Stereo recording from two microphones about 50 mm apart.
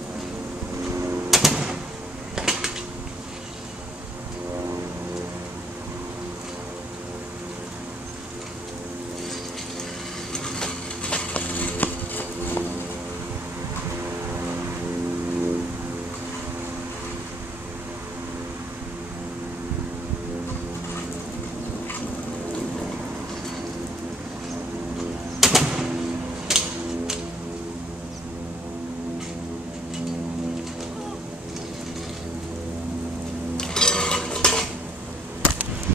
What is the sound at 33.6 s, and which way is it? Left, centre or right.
Dishes, centre.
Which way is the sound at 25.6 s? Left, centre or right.
Centre.